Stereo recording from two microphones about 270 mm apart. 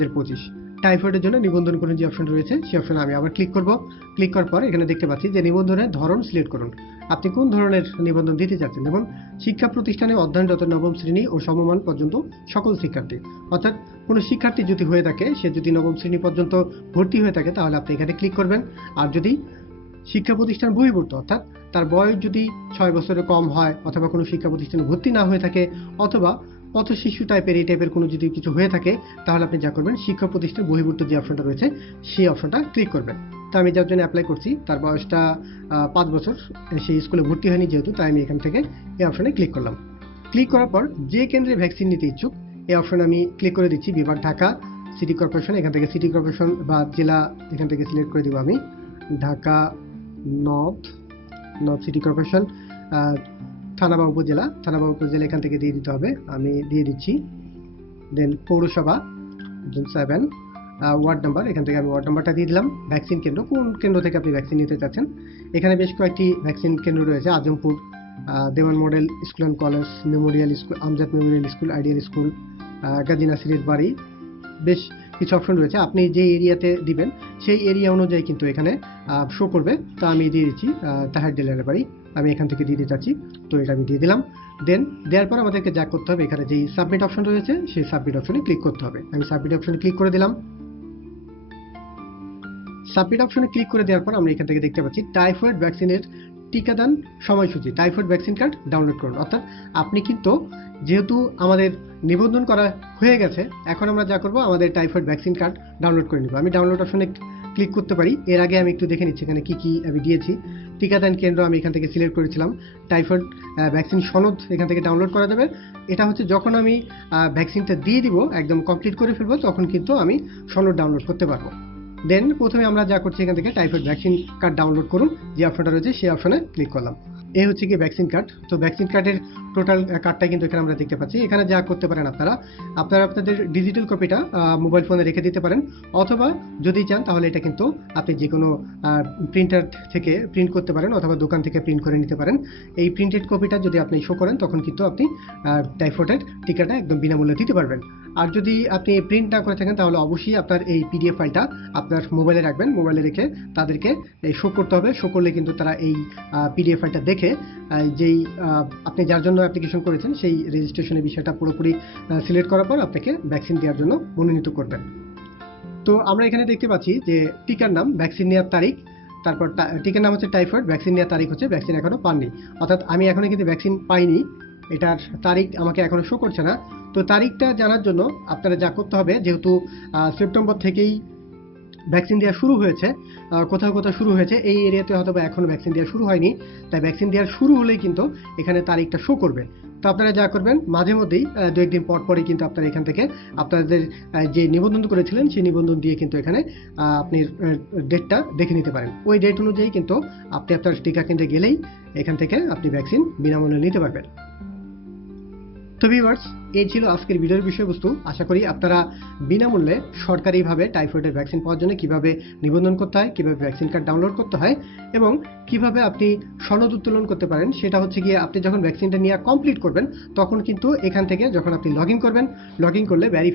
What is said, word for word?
দুই হাজার পঁচিশ টাইফয়েডের জন্য নিবন্ধন করুন যে অপশন রয়েছে সেই অপশনে আমি আবার ক্লিক করব। ক্লিক করার পর এখানে দেখতে পাচ্ছি যে নিবন্ধনের ধরন সিলেক্ট করুন। আপনি কোন ধরনের নিবন্ধন দিতে চাচ্ছেন, যেমন শিক্ষা প্রতিষ্ঠানে অধ্যয়নরত নবম শ্রেণী ও সমমান পর্যন্ত সকল শিক্ষার্থী, অর্থাৎ কোনো শিক্ষার্থী যদি হয়ে থাকে, সে যদি নবম শ্রেণী পর্যন্ত ভর্তি হয়ে থাকে তাহলে আপনি এখানে ক্লিক করবেন। আর যদি শিক্ষা প্রতিষ্ঠান বহির্ভূত, অর্থাৎ তার বয়স যদি ছয় বছরের কম হয় অথবা কোনো শিক্ষা প্রতিষ্ঠানে ভর্তি না হয়ে থাকে অথবা পথ শিশু টাইপের এই টাইপের কোনো যদি কিছু হয়ে থাকে তাহলে আপনি যা করবেন শিক্ষা প্রতিষ্ঠান বহির্ভূত যে অপশনটা রয়েছে সেই অপশনটা ক্লিক করবেন। তো আমি যার জন্য অ্যাপ্লাই করছি তার বয়সটা পাঁচ বছর, সেই স্কুলে ভর্তি হয়নি যেহেতু, তাই আমি এখান থেকে এই অপশনে ক্লিক করলাম। ক্লিক করার পর যে কেন্দ্রে ভ্যাকসিন নিতে ইচ্ছুক এই অপশনে আমি ক্লিক করে দিচ্ছি। বিভাগ ঢাকা, সিটি কর্পোরেশন, এখান থেকে সিটি কর্পোরেশন বা জেলা এখান থেকে সিলেক্ট করে দেবো আমি। Dhaka north north city corporation, থানা বা উপজেলা থানা বা উপজেলা এখান থেকে দিয়ে দিতে হবে, আমি দিয়ে দিচ্ছি। দেন পৌরসভা সেভেন, ওয়ার্ড নাম্বার এখান থেকে আমি ওয়ার্ড নাম্বারটা দিয়ে দিলাম। ভ্যাকসিন কেন্দ্র, কোন কেন্দ্র থেকে আপনি ভ্যাকসিন নিতে চাচ্ছেন। এখানে বেশ কয়েকটি ভ্যাকসিন কেন্দ্র রয়েছে, আজমপুর, দেওয়ান model school and college, Memorial school, Amjad Memorial school, ideal school, Gazi নাসিরের বাড়ি, বেশ কিছু অপশন রয়েছে। আপনি যে এরিয়াতে দিবেন সেই এরিয়া অনুযায়ী কিন্তু এখানে শো করবে। তো আমি দিয়ে দিচ্ছি তাহার ডিলারের বাড়ি, আমি এখান থেকে দিয়ে দিতে চাচ্ছি, তো এটা আমি দিয়ে দিলাম। দেন দেওয়ার পর আমাদেরকে যা করতে হবে, এখানে যেই সাবমিট অপশন রয়েছে সেই সাবমিট অপশনে ক্লিক করতে হবে। আমি সাবমিট অপশনে ক্লিক করে দিলাম। সাবমিট অপশনে ক্লিক করে দেওয়ার পর আমরা এখান থেকে দেখতে পাচ্ছি টাইফয়েড ভ্যাকসিনের টিকাদান সময়সূচি, টাইফয়েড ভ্যাকসিন কার্ড ডাউনলোড করুন। অর্থাৎ আপনি কিন্তু যেহেতু আমাদের নিবন্ধন করা হয়ে গেছে, এখন আমরা যা করবো আমাদের টাইফয়েড ভ্যাকসিন কার্ড ডাউনলোড করে নেব। আমি ডাউনলোড অপশনে ক্লিক করতে পারি। এর আগে আমি একটু দেখে নিচ্ছি এখানে কী কী আমি দিয়েছি। টিকাদান কেন্দ্র আমি এখান থেকে সিলেক্ট করেছিলাম। টাইফয়েড ভ্যাকসিন সনদ এখান থেকে ডাউনলোড করা যাবে। এটা হচ্ছে যখন আমি ভ্যাকসিনটা দিয়ে দিব, একদম কমপ্লিট করে ফেলবো, তখন কিন্তু আমি সনদ ডাউনলোড করতে পারবো। দেন প্রথমে আমরা যা করছি এখান থেকে টাইফয়েড ভ্যাকসিন কার্ড ডাউনলোড করুন যে অপশনটা রয়েছে সেই অপশনে ক্লিক করলাম। এই হচ্ছে কি ভ্যাকসিন কার্ড। তো ভ্যাকসিন কার্ডের টোটাল কার্ডটা কিন্তু এখানে আমরা দেখতে পাচ্ছি। এখানে যা করতে পারেন আপনারা আপনারা আপনাদের ডিজিটাল কপিটা মোবাইল ফোনে রেখে দিতে পারেন, অথবা যদি চান তাহলে এটা কিন্তু আপনি যে কোনো প্রিন্টার থেকে প্রিন্ট করতে পারেন অথবা দোকান থেকে প্রিন্ট করে নিতে পারেন। এই প্রিন্টেড কপিটা যদি আপনি শো করেন তখন কিন্তু আপনি টাইফয়েডের টিকাটা একদম বিনামূল্যে দিতে পারবেন। আর যদি আপনি প্রিন্ট না করে থাকেন তাহলে অবশ্যই আপনার এই পিডিএফ ফাইলটা আপনার মোবাইলে রাখবেন। মোবাইলে রেখে তাদেরকে শো করতে হবে। শো করলে কিন্তু তারা এই পিডিএফ ফাইলটা দেখে যেই আপনি যার জন্য অ্যাপ্লিকেশন করেছেন সেই রেজিস্ট্রেশনের বিষয়টা পুরোপুরি সিলেক্ট করার পর আপনাকে ভ্যাকসিন দেওয়ার জন্য মনোনীত করবেন। তো আমরা এখানে দেখতে পাচ্ছি যে টিকার নাম, ভ্যাকসিন নেওয়ার তারিখ, তারপর টিকার নাম হচ্ছে টাইফয়েড, ভ্যাকসিন নেওয়ার তারিখ হচ্ছে ভ্যাকসিন এখনও পাননি, অর্থাৎ আমি এখনও কিন্তু ভ্যাকসিন পাইনি, এটার তারিখ আমাকে এখনও শো করছে না। তো তারিখটা জানার জন্য আপনারা যা করতে হবে, যেহেতু সেপ্টেম্বর থেকেই ভ্যাকসিন দেওয়া শুরু হয়েছে, কোথাও কোথাও শুরু হয়েছে, এই এরিয়াতে হয়তো বা এখনও ভ্যাকসিন দেওয়া শুরু হয়নি, তাই ভ্যাকসিন দেওয়ার শুরু হলেই কিন্তু এখানে তারিখটা শো করবে। তো আপনারা যা করবেন মাঝে মধ্যেই দু একদিন পর পরই কিন্তু আপনারা এখান থেকে আপনাদের যে নিবন্ধন করেছিলেন সেই নিবন্ধন দিয়ে কিন্তু এখানে আপনি ডেটটা দেখে নিতে পারেন। ওই ডেট অনুযায়ী কিন্তু আপনি আপনার টিকা কেন্দ্রে গেলেই এখান থেকে আপনি ভ্যাকসিন বিনামূল্যে নিতে পারবেন। তো ভিউয়ার্স, এই ছিল আজকের ভিডিওর বিষয়বস্তু। আশা করি আপনারা বিনামূল্যে সরকারিভাবে টাইফয়েডের ভ্যাকসিন পাওয়ার জন্য কীভাবে নিবন্ধন করতে হয়, কীভাবে ভ্যাকসিন কার্ড ডাউনলোড করতে হয় এবং কিভাবে আপনি সনদ উত্তোলন করতে পারেন, সেটা হচ্ছে গিয়ে আপনি যখন ভ্যাকসিনটা নিয়ে কমপ্লিট করবেন তখন কিন্তু এখান থেকে যখন আপনি লগ ইন করবেন, লগ ইন করলে ভ্যারিফাই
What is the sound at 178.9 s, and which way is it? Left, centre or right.
Speech, left.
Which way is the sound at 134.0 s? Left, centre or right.
Left.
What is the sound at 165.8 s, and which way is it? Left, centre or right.
Speech, left.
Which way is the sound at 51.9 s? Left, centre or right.
Left.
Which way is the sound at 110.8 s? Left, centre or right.
Left.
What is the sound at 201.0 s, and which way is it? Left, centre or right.
Speech, left.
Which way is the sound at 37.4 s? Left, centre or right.
Left.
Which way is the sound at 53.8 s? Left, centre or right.
Left.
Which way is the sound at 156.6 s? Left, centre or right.
Left.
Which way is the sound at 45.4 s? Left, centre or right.
Left.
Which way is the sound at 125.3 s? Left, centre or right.
Left.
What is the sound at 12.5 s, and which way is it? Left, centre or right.
Speech, left.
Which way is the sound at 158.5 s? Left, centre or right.
Left.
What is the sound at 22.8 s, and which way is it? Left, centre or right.
Speech, left.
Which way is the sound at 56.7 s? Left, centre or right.
Left.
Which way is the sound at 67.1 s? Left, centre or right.
Left.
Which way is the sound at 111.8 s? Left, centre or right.
Left.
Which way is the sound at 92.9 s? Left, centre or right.
Left.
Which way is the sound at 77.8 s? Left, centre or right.
Left.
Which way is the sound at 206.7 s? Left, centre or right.
Left.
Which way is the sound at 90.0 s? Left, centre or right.
Left.